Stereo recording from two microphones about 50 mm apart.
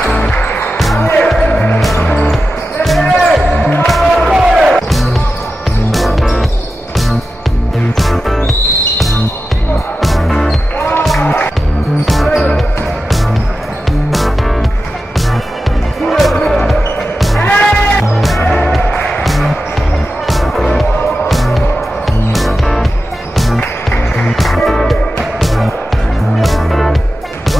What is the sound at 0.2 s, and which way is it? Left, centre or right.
Music, left.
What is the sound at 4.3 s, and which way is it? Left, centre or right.
Basketball bounce, centre.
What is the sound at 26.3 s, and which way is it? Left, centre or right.
Music, centre.